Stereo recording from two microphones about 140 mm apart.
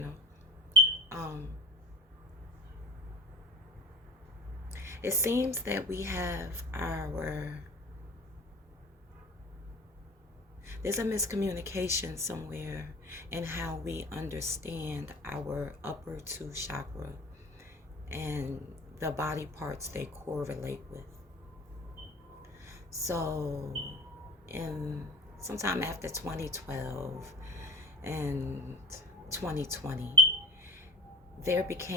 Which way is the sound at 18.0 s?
20° right (ahead or behind).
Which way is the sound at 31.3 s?
20° right (ahead or behind).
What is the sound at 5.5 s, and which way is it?
Speech, 20° right (ahead or behind).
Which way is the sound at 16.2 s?
20° right (ahead or behind).